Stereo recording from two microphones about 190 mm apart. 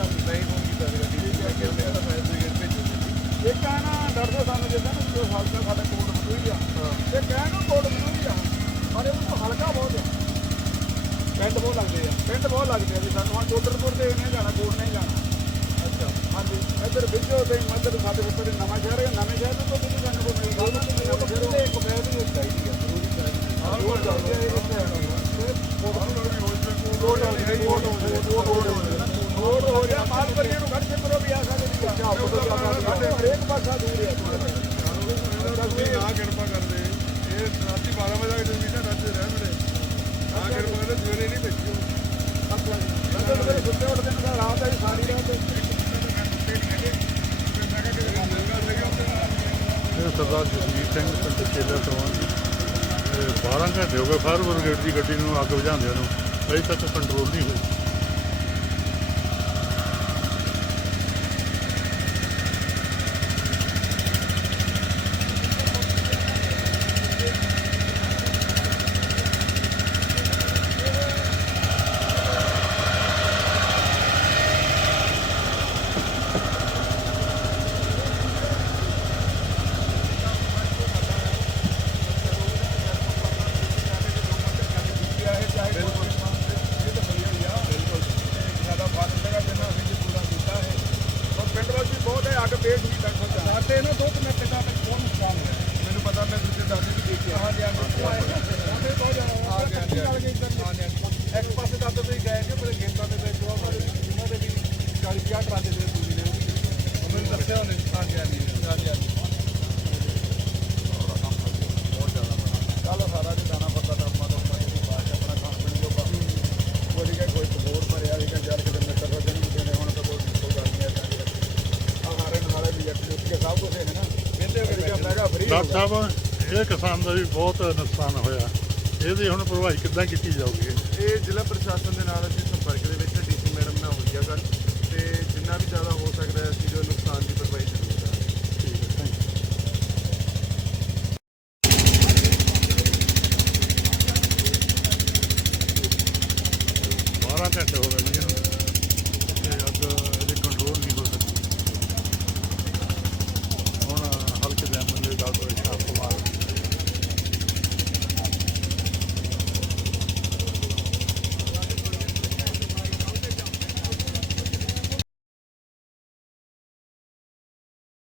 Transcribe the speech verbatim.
ਇਹ ਕਹਿਣਾ ਡਰਦੇ ਸਾਨੂੰ ਜਿੱਦਾਂ ਨਾ ਜੋ ਹਲਕਾ ਸਾਡਾ ਕੋਟ ਮਧੂਈ ਆ ਇਹ ਕਹਿਣ ਨੂੰ ਕੋਟ ਮਧੂਈ ਆ ਪਰ ਇਹਨੂੰ ਹਲਕਾ ਬਹੁਤ ਆ ਪਿੰਡ ਬਹੁਤ ਲੱਗਦੇ ਆ ਪਿੰਡ ਬਹੁਤ ਲੱਗਦੇ ਆ ਜੀ ਸਾਨੂੰ ਹੁਣ ਜੋਧਰਪੁਰ ਤੇ ਨਹੀਂ ਜਾਣਾ ਕੋਟ ਨਹੀਂ ਜਾਣਾ ਅੱਛਾ ਹਾਂਜੀ ਇੱਧਰ ਵਿੱਚੋਂ ਤੇ ਮੱਧਰ ਸਾਡੇ ਉੱਪਰ ਨਵਾਂ ਸ਼ਹਿਰ ਹੈ ਨਵੇਂ ਸ਼ਹਿਰ ਤੋਂ ਤੁਸੀਂ ਸਾਨੂੰ ਕੋਈ ਮਿਲ ਸਕਦਾ ਫਿਰ ਇੱਕ ਬੈਗ ਵੀ ਚਾਹੀਦੀ ਆ ਜ਼ਰੂਰੀ ਚਾਹੀਦੀ ਆ ਹੋਰ ਚਾਹੀਦੀ ਹੈ ਕੋਟ ਹੋ ਗਿਆ ਮਾਲ ਪਰੀਆਂ ਨੂੰ ਘੱਟ ਕਰੋ ਵੀ ਆ ਸਕਦੇ ਹਰੇਕ ਪਾਸਾ ਦੂਰ ਹੈ ਆ ਕਿਰਪਾ ਕਰਦੇ ਇਹ ਰਾਤੀ ਬਾਰਾਂ ਵਜੇ ਤੱਕ ਤੁਸੀਂ ਰਾਤੀ ਰਹਿ ਮਿਲੇ ਆ ਕਿਰਪਾ ਕਰਦੇ ਸਵੇਰੇ ਨਹੀਂ ਭੇਜਿਓ ਆਪਾਂ ਸੁੱਤੇ ਉੱਠਦੇ ਨੇ ਰਾਤ ਆਈ ਸਾਰੀ ਰਾਤ ਇਹ ਸਰਦਾਰ ਜਸਵੀਰ ਸਿੰਘ ਪਿੰਡ ਚੇਲਾ ਤੋਂ ਬਾਰਾਂ ਘੰਟੇ ਹੋ ਗਏ ਫਾਇਰ ਬ੍ਰਿਗੇਡ ਦੀ ਗੱਡੀ ਨੂੰ ਅੱਗ ਬੁਝਾਉਂਦਿਆਂ ਨੂੰ ਅਜੇ ਤੱਕ ਕੰਟਰੋਲ ਨਹੀਂ ਹੋਈ ਸਾਡੇ ਨਾ ਦੋ ਮਿੰਟ ਤੱਕ ਬਹੁਤ ਨੁਕਸਾਨ ਹੋਇਆ ਮੈਨੂੰ ਪਤਾ ਮੈਂ ਦੂਜੇ ਦਾਦੀ ਵੀ ਦੇਖਿਆ ਹਾਂ ਜੀ ਇੱਕ ਪਾਸੇ ਤਾਂ ਤੁਸੀਂ ਗਏ ਕਿ ਬੜੇ ਗੇਮਾਂ ਦੇ ਵਿੱਚ ਉਹਨਾਂ ਦੇ ਵੀ ਚਾਲੀ ਪੰਜਾਹ ਟਰਾਲੇ ਦੇ ਦੂਰੀ ਦੇ ਉਹ ਮੈਨੂੰ ਦੱਸਿਆ ਉਹਨੇ ਹਾਂਜੀ ਹਾਂਜੀ ਹਾਂਜੀ ਹਾਂਜੀ ਬਹੁਤ ਜ਼ਿਆਦਾ ਕੱਲ੍ਹ ਸਾਰਾ ਜੀ ਦਾਣਾ ਪੱਤਾ ਤਾਂ ਆਪਾਂ ਤੋਂ ਬਾਅਦ ਆਪਣਾ ਕੰਪਨੀ ਜੋ ਬਾਕੀ ਕੋਈ ਕਿ ਕੋਈ ਸਪੋਰਟ ਭਰਿਆ ਵੀ ਜਾਂ ਜਲ ਕੇ ਮਿੱਤਰ ਵਜਨ ਵੀ ਦੇਣੇ ਹੁਣ ਤਾਂ ਕੋਈ ਕੋਈ ਗੱਲ ਨਹੀਂ ਹੈ ਨਾਲੇ ਵੀ ਜੱਟ ਸਭ ਕੁਝ ਹੈ ਨਾ ਡਾਕਟਰ ਸਾਹਿਬ ਇਹ ਕਿਸਾਨ ਦਾ ਵੀ ਬਹੁਤ ਨੁਕਸਾਨ ਹੋਇਆ ਇਹਦੀ ਹੁਣ ਭਰਵਾਈ ਕਿੱਦਾਂ ਕੀਤੀ ਜਾਊਗੀ ਇਹ ਜ਼ਿਲ੍ਹਾ ਪ੍ਰਸ਼ਾਸਨ ਦੇ ਨਾਲ ਅਸੀਂ ਸੰਪਰਕ ਦੇ ਵਿੱਚ ਡੀ ਸੀ ਮੈਡਮ ਨਾਲ ਹੋਈ ਆ ਗੱਲ ਅਤੇ ਜਿੰਨਾ ਵੀ ਜ਼ਿਆਦਾ ਹੋ ਸਕਦਾ ਅਸੀਂ ਜੋ ਨੁਕਸਾਨ ਦੀ ਭਰਵਾਈ ਜ਼ਰੂਰ ਕਰਾਂਗੇ ਠੀਕ ਹੈ ਥੈਂਕ ਯੂ ਬਾਰਾਂ ਘੰਟੇ ਹੋ ਗਏ ਜੀ ਇਹਨੂੰ ਅਤੇ ਅੱਗ ਇਹਦੇ ਕੰਟਰੋਲ ਨਹੀਂ ਹੋ ਸਕਦੀ ਹਲਕੇ ਦੇ M L A doctor Ishaq Kumar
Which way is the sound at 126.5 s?
Centre (ahead or behind).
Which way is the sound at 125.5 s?
Centre (ahead or behind).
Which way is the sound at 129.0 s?
5° left (ahead or behind).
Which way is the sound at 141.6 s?
50° right (ahead or behind).